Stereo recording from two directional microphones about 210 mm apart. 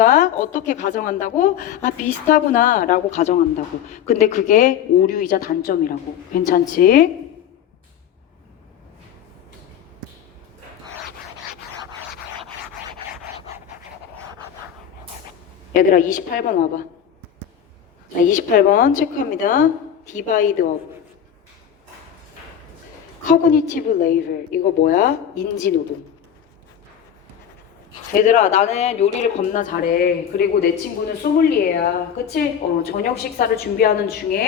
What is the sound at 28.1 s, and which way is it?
Speech, 40° left (ahead or behind).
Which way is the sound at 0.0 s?
35° left (ahead or behind).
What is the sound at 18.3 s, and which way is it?
Speech, 40° left (ahead or behind).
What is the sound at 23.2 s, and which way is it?
A woman's voice, 40° left (ahead or behind).